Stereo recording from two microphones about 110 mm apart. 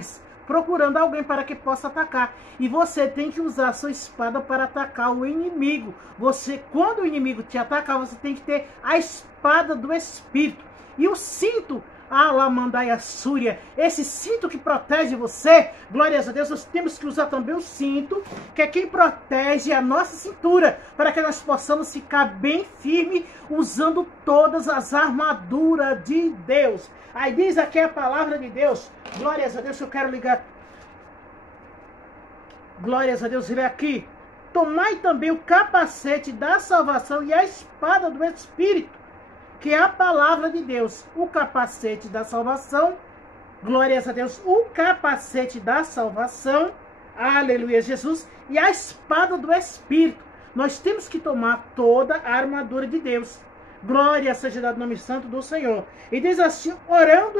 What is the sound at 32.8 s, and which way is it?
A woman's voice, 10° left (ahead or behind).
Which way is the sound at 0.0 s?
15° left (ahead or behind).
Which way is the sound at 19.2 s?
20° left (ahead or behind).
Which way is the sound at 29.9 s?
15° left (ahead or behind).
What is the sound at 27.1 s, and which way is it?
A woman's voice, 5° left (ahead or behind).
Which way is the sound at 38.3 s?
10° left (ahead or behind).